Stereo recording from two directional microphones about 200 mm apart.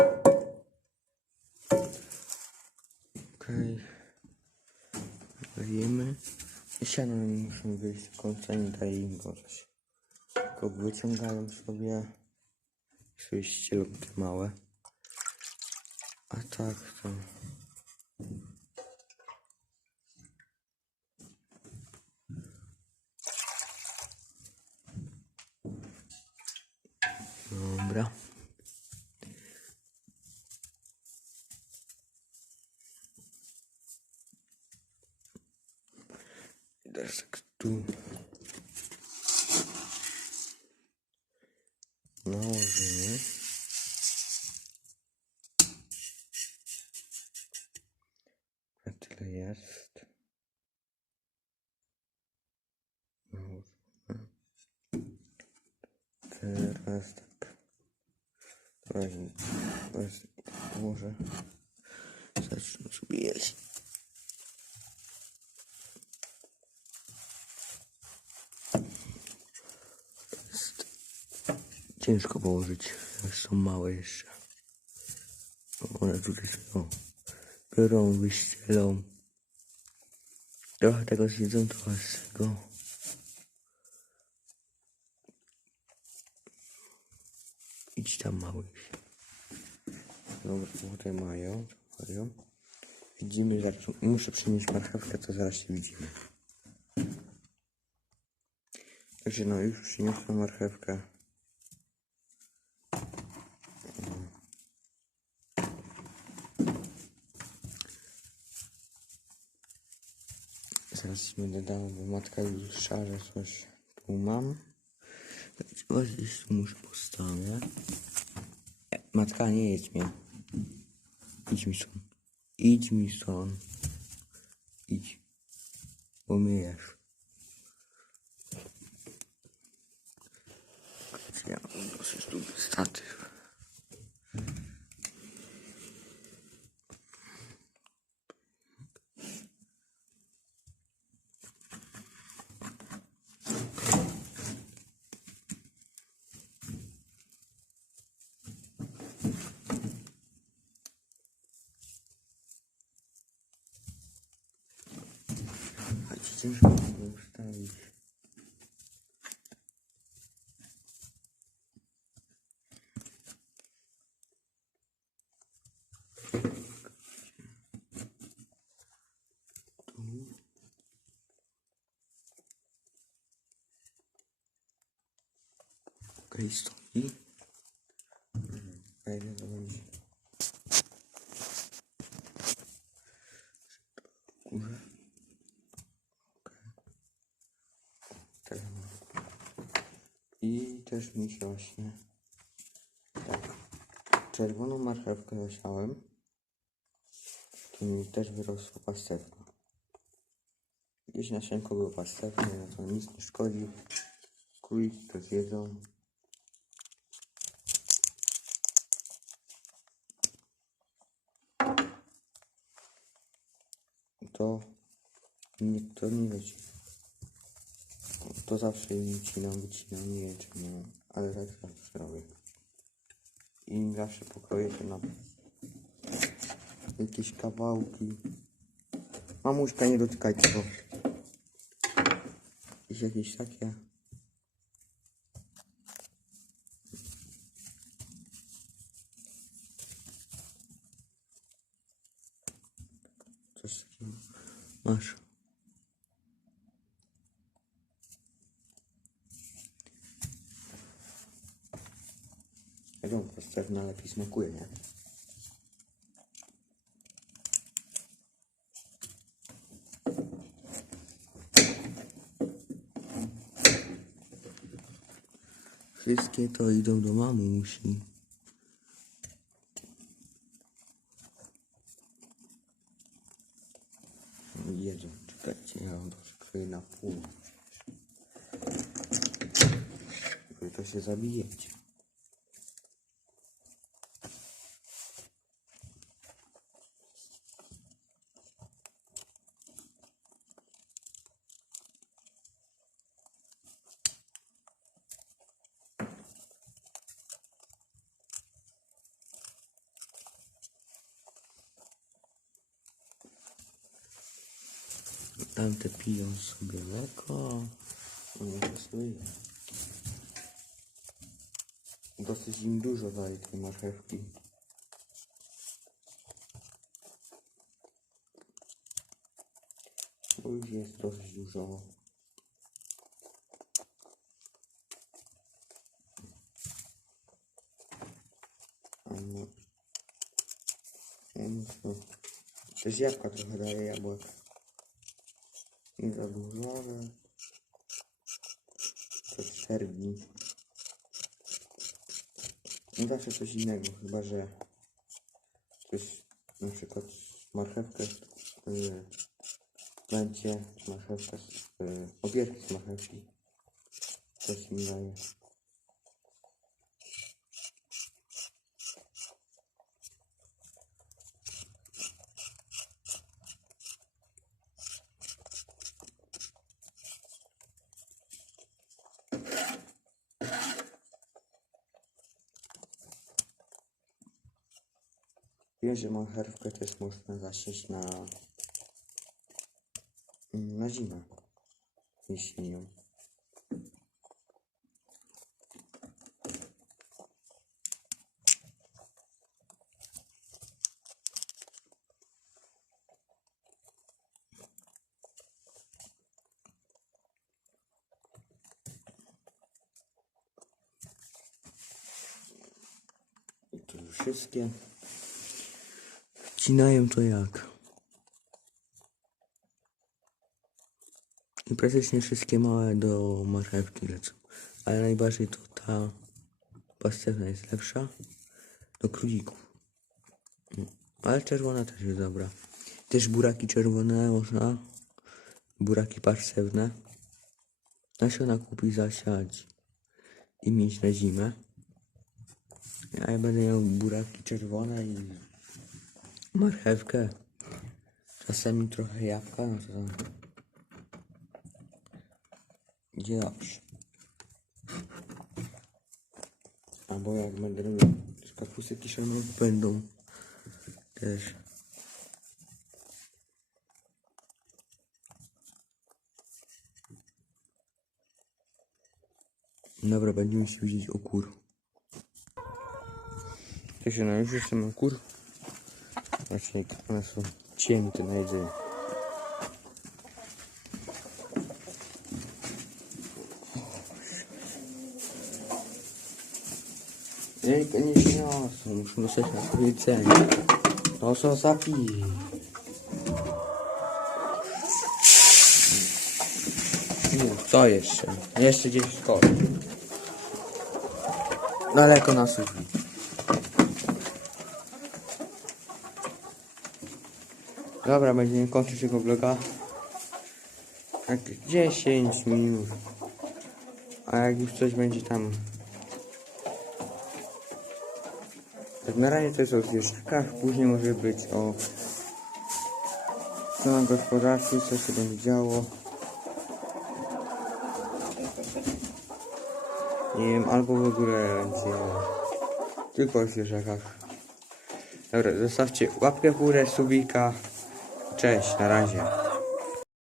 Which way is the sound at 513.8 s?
15° left (ahead or behind).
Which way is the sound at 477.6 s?
30° left (ahead or behind).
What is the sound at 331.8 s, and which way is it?
Speech, 40° left (ahead or behind).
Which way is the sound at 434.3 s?
35° left (ahead or behind).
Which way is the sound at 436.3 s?
60° left (ahead or behind).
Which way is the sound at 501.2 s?
5° left (ahead or behind).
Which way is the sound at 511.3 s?
15° left (ahead or behind).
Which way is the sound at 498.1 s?
Centre (ahead or behind).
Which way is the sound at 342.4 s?
50° left (ahead or behind).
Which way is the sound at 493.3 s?
15° left (ahead or behind).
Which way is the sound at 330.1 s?
45° left (ahead or behind).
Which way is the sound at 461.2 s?
10° left (ahead or behind).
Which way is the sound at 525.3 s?
5° left (ahead or behind).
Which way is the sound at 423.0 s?
50° left (ahead or behind).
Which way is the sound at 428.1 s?
65° left (ahead or behind).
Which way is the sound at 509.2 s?
15° left (ahead or behind).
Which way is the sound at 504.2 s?
10° left (ahead or behind).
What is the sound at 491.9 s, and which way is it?
Speech, 15° left (ahead or behind).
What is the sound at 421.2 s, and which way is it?
Speech, 60° left (ahead or behind).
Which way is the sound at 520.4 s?
10° left (ahead or behind).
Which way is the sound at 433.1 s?
65° left (ahead or behind).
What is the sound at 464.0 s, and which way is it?
Speech, 10° right (ahead or behind).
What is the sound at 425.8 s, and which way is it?
Speech, 65° left (ahead or behind).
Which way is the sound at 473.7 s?
15° left (ahead or behind).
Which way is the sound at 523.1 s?
15° left (ahead or behind).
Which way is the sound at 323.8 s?
5° left (ahead or behind).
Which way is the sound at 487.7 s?
35° left (ahead or behind).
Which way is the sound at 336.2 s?
40° left (ahead or behind).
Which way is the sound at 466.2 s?
Centre (ahead or behind).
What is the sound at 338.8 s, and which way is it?
Rub, 45° left (ahead or behind).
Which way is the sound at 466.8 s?
20° left (ahead or behind).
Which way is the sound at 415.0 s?
65° left (ahead or behind).